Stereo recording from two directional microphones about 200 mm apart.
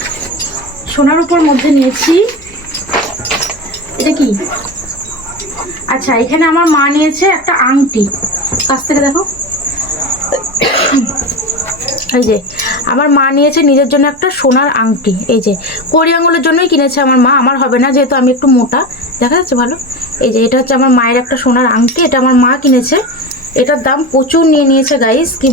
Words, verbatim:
সোনার উপর মধ্যে নিয়েছি। এটা কি? আচ্ছা, এখানে আমার মা নিয়েছে একটা আংটি। কাছ থেকে দেখো, এই যে আমার মা নিয়েছে নিজের জন্য একটা সোনার আংটি। এই যে কড়ি আঙুলের জন্যই কিনেছে আমার মা, আমার হবে না যেহেতু আমি একটু মোটা। দেখা যাচ্ছে ভালো? এই যে এটা হচ্ছে আমার মায়ের একটা সোনার আংটি, এটা আমার মা কিনেছে। এটার দাম প্রচুর নিয়ে নিয়েছে গাইস।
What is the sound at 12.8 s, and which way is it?
A woman's voice, 50° left (ahead or behind).